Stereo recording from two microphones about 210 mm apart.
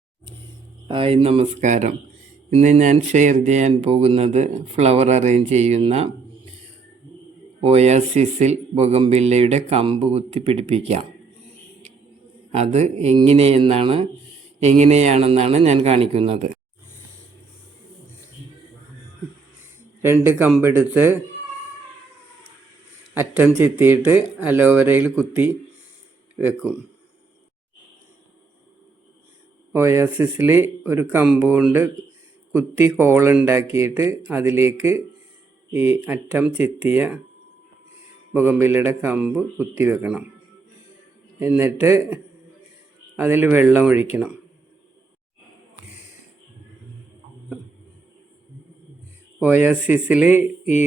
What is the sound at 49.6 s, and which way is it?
A man's voice, 5° right (ahead or behind).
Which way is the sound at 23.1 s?
10° right (ahead or behind).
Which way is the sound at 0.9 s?
25° right (ahead or behind).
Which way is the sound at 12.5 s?
30° right (ahead or behind).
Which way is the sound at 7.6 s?
30° right (ahead or behind).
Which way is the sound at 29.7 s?
15° right (ahead or behind).